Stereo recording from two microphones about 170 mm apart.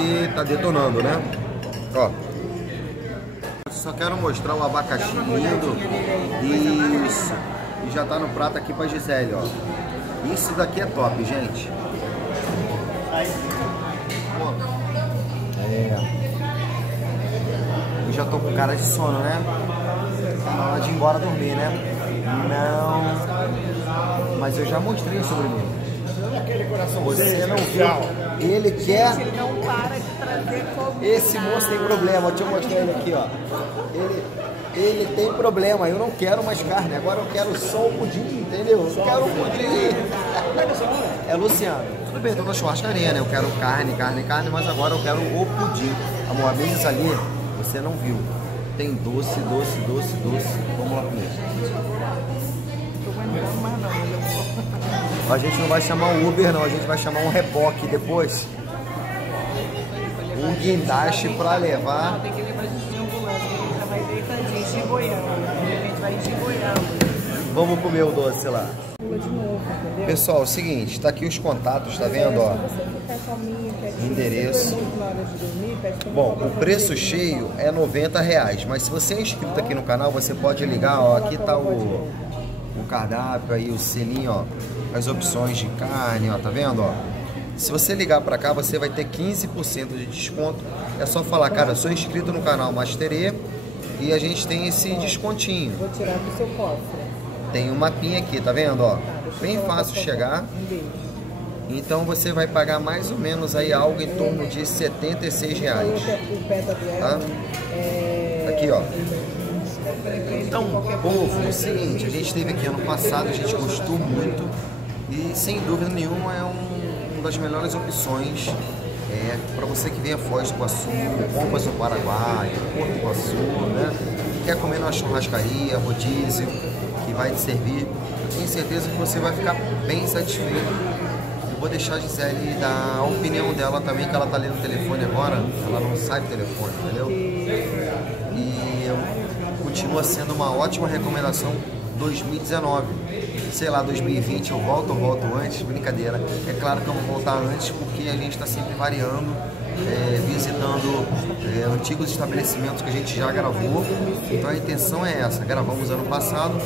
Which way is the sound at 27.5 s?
Centre (ahead or behind).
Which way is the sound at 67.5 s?
5° left (ahead or behind).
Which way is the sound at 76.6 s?
5° right (ahead or behind).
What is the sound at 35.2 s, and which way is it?
A man's voice, 10° left (ahead or behind).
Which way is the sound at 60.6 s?
5° left (ahead or behind).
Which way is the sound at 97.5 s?
5° right (ahead or behind).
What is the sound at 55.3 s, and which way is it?
Speech, 15° left (ahead or behind).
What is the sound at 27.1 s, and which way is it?
Speech, 25° left (ahead or behind).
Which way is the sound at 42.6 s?
5° left (ahead or behind).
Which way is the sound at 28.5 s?
20° left (ahead or behind).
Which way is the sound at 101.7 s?
5° right (ahead or behind).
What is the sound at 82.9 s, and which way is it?
A man's voice, 10° right (ahead or behind).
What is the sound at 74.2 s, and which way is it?
Speech, 5° right (ahead or behind).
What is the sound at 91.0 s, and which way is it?
Speech, 5° right (ahead or behind).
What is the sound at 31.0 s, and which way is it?
A man's voice, 5° left (ahead or behind).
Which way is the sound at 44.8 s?
10° left (ahead or behind).